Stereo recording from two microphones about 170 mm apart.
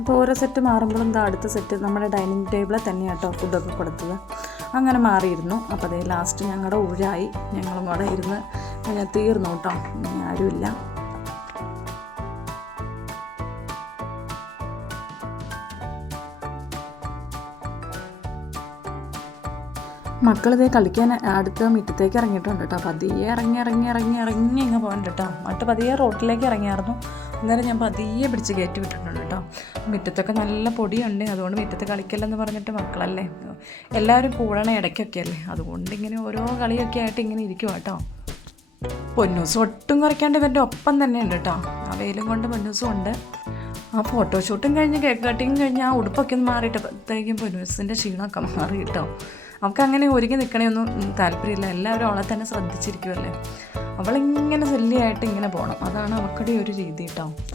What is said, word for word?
അപ്പോൾ ഓരോ സെറ്റ് മാറുമ്പോഴും ഇതാ അടുത്ത സെറ്റ് നമ്മുടെ ഡൈനിങ് ടേബിളിൽ തന്നെയാണ് കേട്ടോ ഫുഡൊക്കെ കൊടുത്തത്. അങ്ങനെ മാറിയിരുന്നു. അപ്പോൾ അതേ ലാസ്റ്റ് ഞങ്ങളുടെ ഊഴായി. ഞങ്ങളും കൂടെ ഇരുന്ന് തീർന്നു കേട്ടോ, ആരുമില്ല. മക്കളിതേ കളിക്കാൻ അടുത്ത മുറ്റത്തേക്ക് ഇറങ്ങിയിട്ടുണ്ട് കേട്ടോ. പതിയെ ഇറങ്ങി ഇറങ്ങി ഇറങ്ങി ഇറങ്ങി ഇങ്ങ് പോകണ്ട കേട്ടോ. മറ്റ് പതിയെ റോട്ടിലേക്ക് ഇറങ്ങിയായിരുന്നു. അന്നേരം ഞാൻ പതിയെ പിടിച്ച് കയറ്റി വിട്ടിട്ടുണ്ട് കേട്ടോ. മുറ്റത്തൊക്കെ നല്ല പൊടിയുണ്ട്, അതുകൊണ്ട് മുറ്റത്ത് കളിക്കല്ലെന്ന് പറഞ്ഞിട്ട് മക്കളല്ലേ എല്ലാവരും കൂടണ ഇടയ്ക്കൊക്കെ അല്ലേ, അതുകൊണ്ട് ഇങ്ങനെ ഓരോ കളിയൊക്കെ ആയിട്ട് ഇങ്ങനെ ഇരിക്കും കേട്ടോ. പൊന്നൂസ് ഒട്ടും കുറയ്ക്കാണ്ട് ഇവരുടെ ഒപ്പം തന്നെ ഉണ്ട് കേട്ടോ. ആ വെയിലും കൊണ്ട് പൊന്നൂസും ഉണ്ട്. ആ ഫോട്ടോഷൂട്ടും കഴിഞ്ഞ് കേക്ക് കട്ടിങ് കഴിഞ്ഞ് ആ ഉടുപ്പൊക്കെ ഒന്ന് മാറിയിട്ടപ്പോഴത്തേക്കും പൊന്നൂസിൻ്റെ ക്ഷീണമൊക്കെ മാറി കേട്ടോ. അവൾക്ക് അങ്ങനെ ഒരുങ്ങി നിൽക്കണയൊന്നും താല്പര്യമില്ല, എല്ലാവരും അവളെ തന്നെ ശ്രദ്ധിച്ചിരിക്കുമല്ലേ. അവളിങ്ങനെ ശല്യമായിട്ട് ഇങ്ങനെ പോകണം, അതാണ് അവൾക്കുടെ ഒരു രീതി കേട്ടോ.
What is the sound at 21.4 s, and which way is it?
Speech, 5° right (ahead or behind).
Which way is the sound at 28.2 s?
20° left (ahead or behind).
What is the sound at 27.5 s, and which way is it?
Speech, 25° left (ahead or behind).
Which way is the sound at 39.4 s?
20° left (ahead or behind).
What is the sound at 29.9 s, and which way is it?
Speech, 20° left (ahead or behind).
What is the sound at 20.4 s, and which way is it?
Speech, 15° left (ahead or behind).